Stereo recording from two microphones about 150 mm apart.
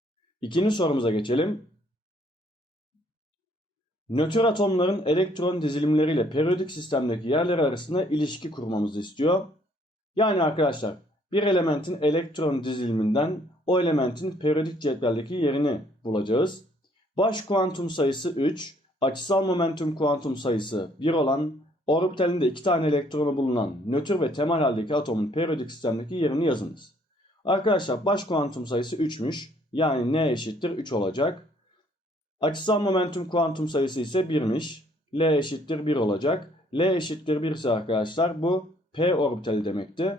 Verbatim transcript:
İkinci sorumuza geçelim. Nötr atomların elektron dizilimleriyle periyodik sistemdeki yerleri arasında ilişki kurmamızı istiyor. Yani arkadaşlar bir elementin elektron diziliminden o elementin periyodik cetveldeki yerini bulacağız. Baş kuantum sayısı üç, açısal momentum kuantum sayısı bir olan, orbitalinde iki tane elektronu bulunan nötr ve temel haldeki atomun periyodik sistemdeki yerini yazınız. Arkadaşlar baş kuantum sayısı üçmüş. Yani N eşittir üç olacak. Açısal momentum kuantum sayısı ise birmiş. L eşittir bir olacak. L eşittir bir ise arkadaşlar bu P orbitali demekti.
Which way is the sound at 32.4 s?
30° left (ahead or behind).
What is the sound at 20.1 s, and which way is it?
Speech, 30° left (ahead or behind).